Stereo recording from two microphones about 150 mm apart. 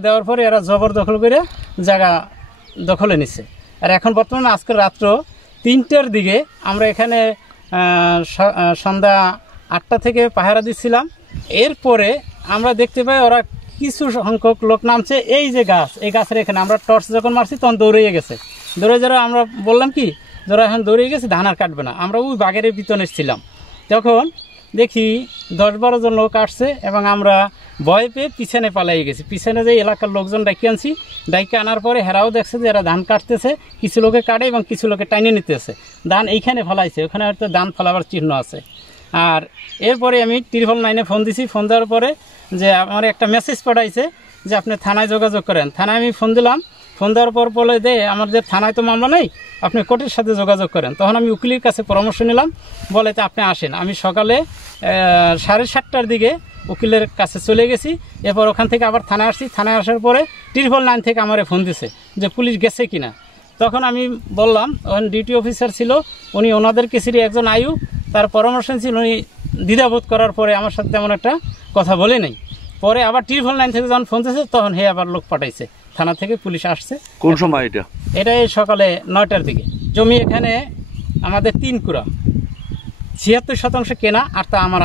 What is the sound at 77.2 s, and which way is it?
Speech, 15° left (ahead or behind).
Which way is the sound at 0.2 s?
35° left (ahead or behind).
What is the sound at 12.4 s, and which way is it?
Speech, 35° left (ahead or behind).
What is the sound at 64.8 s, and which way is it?
Speech, 35° left (ahead or behind).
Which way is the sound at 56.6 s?
35° left (ahead or behind).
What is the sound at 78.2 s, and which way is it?
Speech, 40° left (ahead or behind).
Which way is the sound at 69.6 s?
40° left (ahead or behind).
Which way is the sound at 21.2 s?
40° left (ahead or behind).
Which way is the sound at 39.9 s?
40° left (ahead or behind).